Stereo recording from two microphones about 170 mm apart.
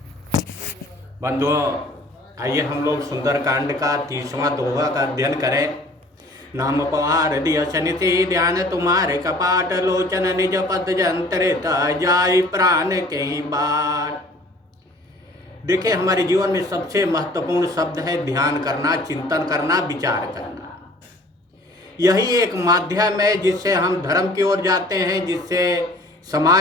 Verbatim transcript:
बंधुओं, आइए हम लोग सुंदरकांड का तीसवां दोहा का अध्ययन करें। नाम पवार दिय शनिति ध्यान तुम्हारे कपाट, लोचन निज पद जंत्रित जाई प्राण के बाट। देखिए, हमारे जीवन में सबसे महत्वपूर्ण शब्द है ध्यान करना, चिंतन करना, विचार करना। यही एक माध्यम है जिससे हम धर्म की ओर जाते हैं, जिससे समाज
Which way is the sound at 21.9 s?
20° right (ahead or behind).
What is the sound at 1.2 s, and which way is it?
A man's voice, 15° right (ahead or behind).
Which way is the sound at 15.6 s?
20° right (ahead or behind).